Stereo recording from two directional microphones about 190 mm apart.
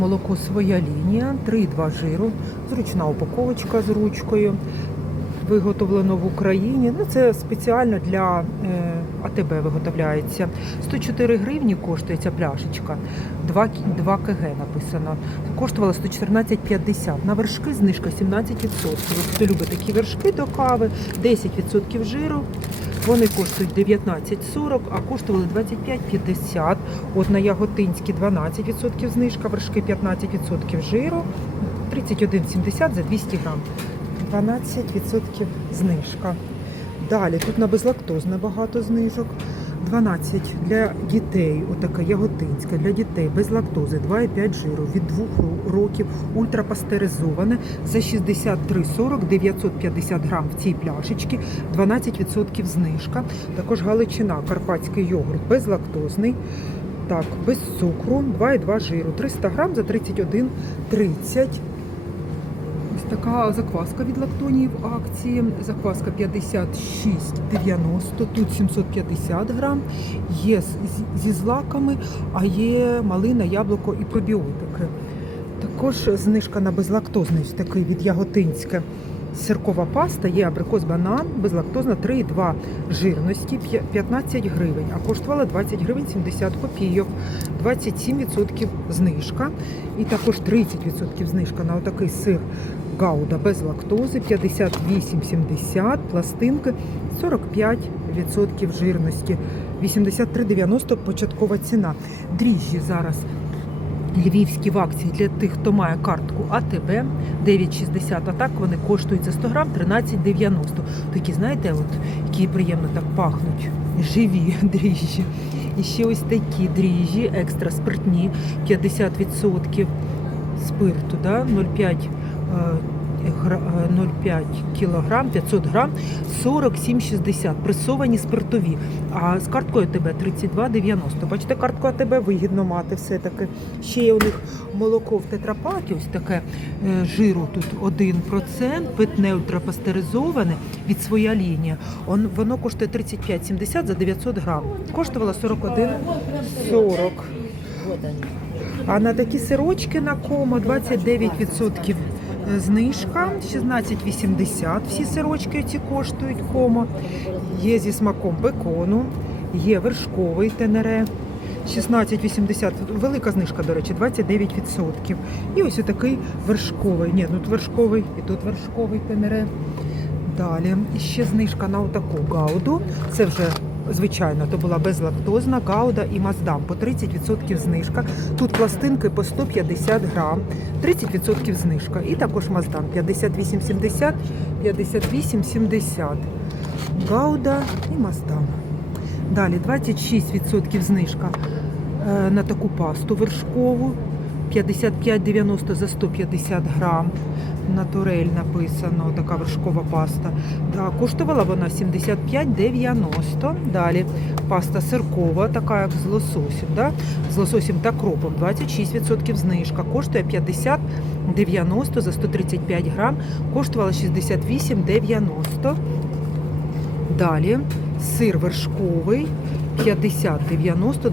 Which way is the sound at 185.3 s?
5° right (ahead or behind).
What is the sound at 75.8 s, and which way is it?
Speech, 10° right (ahead or behind).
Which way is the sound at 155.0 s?
Centre (ahead or behind).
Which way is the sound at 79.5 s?
5° right (ahead or behind).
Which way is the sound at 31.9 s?
5° right (ahead or behind).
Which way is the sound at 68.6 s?
25° right (ahead or behind).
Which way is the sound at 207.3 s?
Centre (ahead or behind).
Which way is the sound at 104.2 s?
5° right (ahead or behind).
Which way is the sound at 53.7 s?
5° right (ahead or behind).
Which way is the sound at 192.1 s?
5° right (ahead or behind).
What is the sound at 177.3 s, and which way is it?
Speech, 10° right (ahead or behind).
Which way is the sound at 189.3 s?
15° right (ahead or behind).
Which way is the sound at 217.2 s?
Centre (ahead or behind).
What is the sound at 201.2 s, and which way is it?
Speech, 5° right (ahead or behind).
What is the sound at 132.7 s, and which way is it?
A woman's voice, 15° right (ahead or behind).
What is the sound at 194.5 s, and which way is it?
Speech, 5° right (ahead or behind).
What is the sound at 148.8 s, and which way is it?
Speech, 15° right (ahead or behind).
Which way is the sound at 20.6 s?
10° left (ahead or behind).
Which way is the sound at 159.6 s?
10° right (ahead or behind).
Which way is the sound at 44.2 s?
15° right (ahead or behind).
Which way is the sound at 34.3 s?
15° right (ahead or behind).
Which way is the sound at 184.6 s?
10° left (ahead or behind).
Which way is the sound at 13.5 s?
10° right (ahead or behind).